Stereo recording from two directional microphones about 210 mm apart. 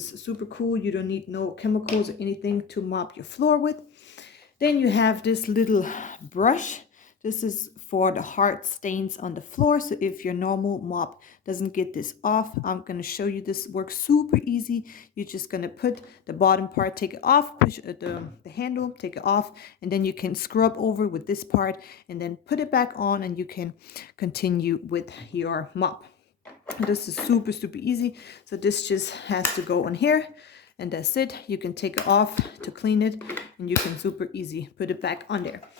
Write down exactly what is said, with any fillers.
super cool. You don't need no chemicals or anything to mop your floor with. Then you have this little brush. This is for the hard stains on the floor. So if your normal mop doesn't get this off, I'm going to show you this works super easy. You're just going to put the bottom part, take it off, push the, the handle, take it off, and then you can scrub over with this part and then put it back on, and you can continue with your mop. This is super, super easy. So this just has to go on here. And that's it. You can take it off to clean it, and you can super easy put it back on there.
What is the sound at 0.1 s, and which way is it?
Speech, 60° left (ahead or behind).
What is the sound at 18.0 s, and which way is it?
Speech, 50° left (ahead or behind).